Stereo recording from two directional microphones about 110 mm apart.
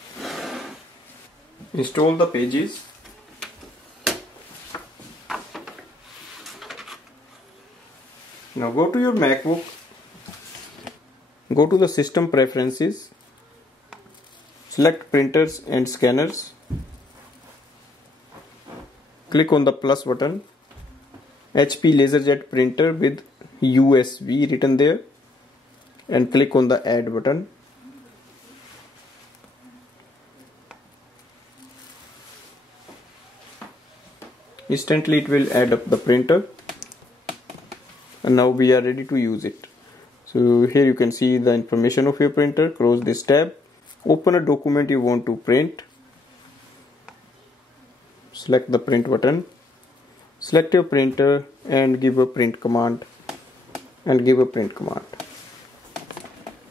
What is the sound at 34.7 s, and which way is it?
Speech, 30° left (ahead or behind).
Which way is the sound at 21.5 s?
40° left (ahead or behind).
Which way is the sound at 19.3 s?
40° left (ahead or behind).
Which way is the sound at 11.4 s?
40° left (ahead or behind).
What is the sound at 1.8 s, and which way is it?
Speech, 45° left (ahead or behind).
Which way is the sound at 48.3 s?
40° left (ahead or behind).